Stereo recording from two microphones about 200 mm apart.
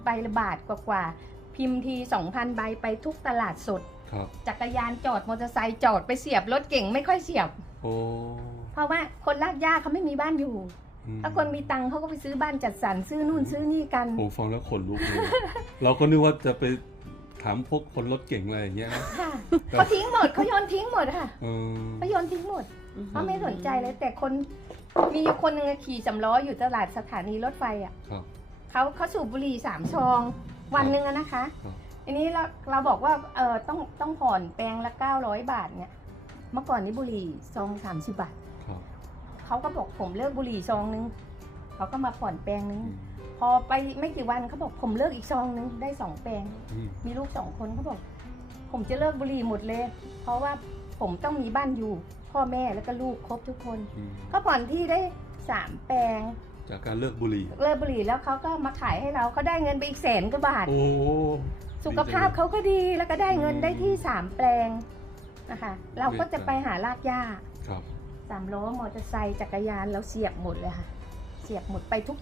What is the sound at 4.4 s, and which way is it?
A woman's voice, centre (ahead or behind).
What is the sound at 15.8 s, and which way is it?
A man's voice, 50° left (ahead or behind).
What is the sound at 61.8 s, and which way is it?
A woman's voice, 10° right (ahead or behind).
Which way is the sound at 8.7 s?
10° right (ahead or behind).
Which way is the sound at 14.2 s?
50° left (ahead or behind).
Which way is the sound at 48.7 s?
10° right (ahead or behind).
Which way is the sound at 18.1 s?
50° left (ahead or behind).